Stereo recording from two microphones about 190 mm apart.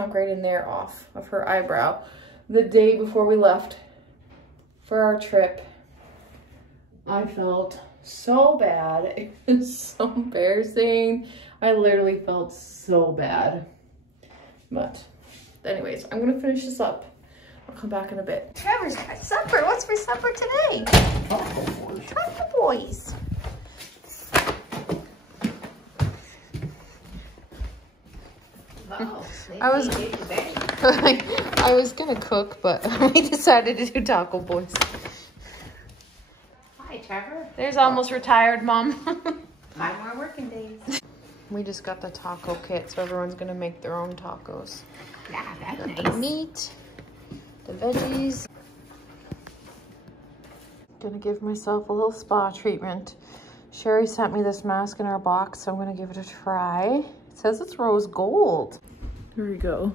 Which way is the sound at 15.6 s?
5° right (ahead or behind).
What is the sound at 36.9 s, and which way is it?
A woman's voice, 5° left (ahead or behind).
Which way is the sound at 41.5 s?
20° left (ahead or behind).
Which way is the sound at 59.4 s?
10° right (ahead or behind).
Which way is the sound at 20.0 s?
15° left (ahead or behind).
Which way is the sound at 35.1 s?
20° left (ahead or behind).